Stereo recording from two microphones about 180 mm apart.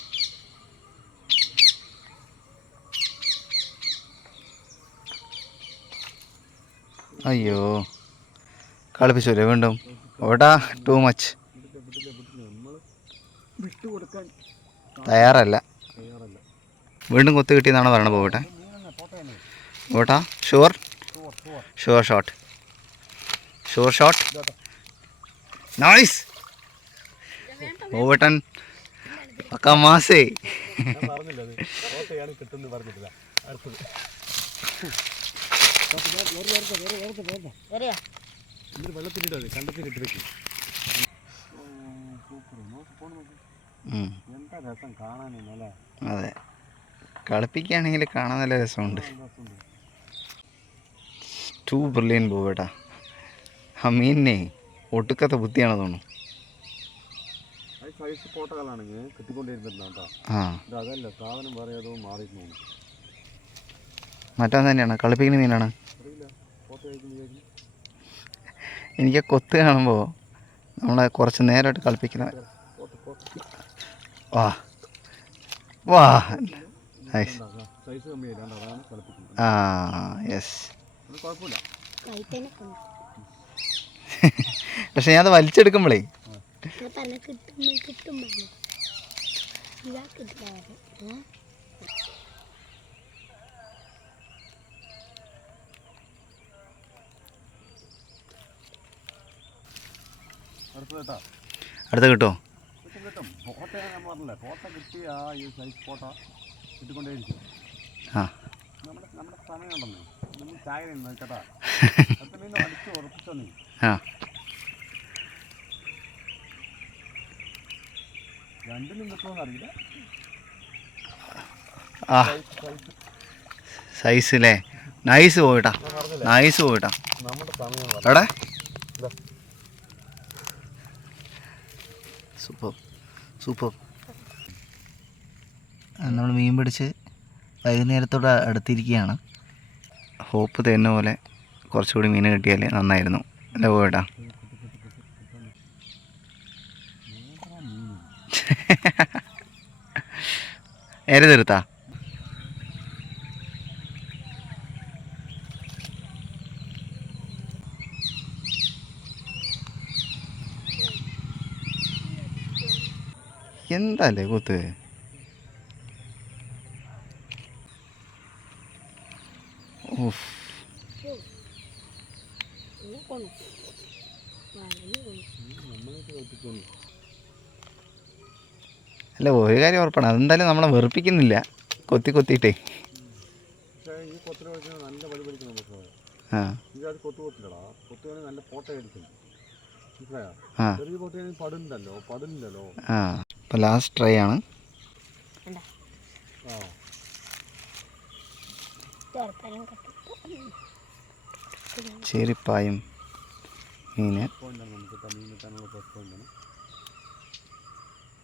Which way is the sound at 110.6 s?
20° right (ahead or behind).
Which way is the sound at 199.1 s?
40° right (ahead or behind).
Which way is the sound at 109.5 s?
15° right (ahead or behind).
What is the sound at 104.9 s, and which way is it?
Speech, 25° right (ahead or behind).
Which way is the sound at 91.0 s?
20° right (ahead or behind).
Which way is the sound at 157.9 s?
45° right (ahead or behind).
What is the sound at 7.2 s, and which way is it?
Speech, 5° left (ahead or behind).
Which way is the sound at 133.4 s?
5° left (ahead or behind).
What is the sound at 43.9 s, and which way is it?
Speech, centre (ahead or behind).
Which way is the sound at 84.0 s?
Centre (ahead or behind).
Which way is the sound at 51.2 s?
Centre (ahead or behind).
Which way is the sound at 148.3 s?
5° right (ahead or behind).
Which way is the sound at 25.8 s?
Centre (ahead or behind).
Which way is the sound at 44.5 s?
20° right (ahead or behind).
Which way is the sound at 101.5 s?
5° right (ahead or behind).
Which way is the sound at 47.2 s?
5° left (ahead or behind).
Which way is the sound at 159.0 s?
20° right (ahead or behind).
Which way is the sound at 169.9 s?
Centre (ahead or behind).